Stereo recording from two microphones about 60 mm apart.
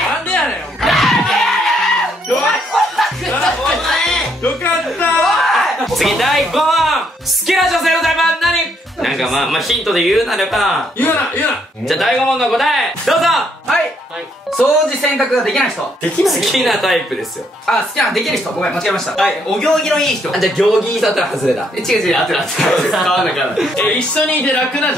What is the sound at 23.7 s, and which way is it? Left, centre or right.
A woman's voice, left.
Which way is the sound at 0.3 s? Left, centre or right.
Centre.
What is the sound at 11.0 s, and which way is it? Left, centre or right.
Speech, left.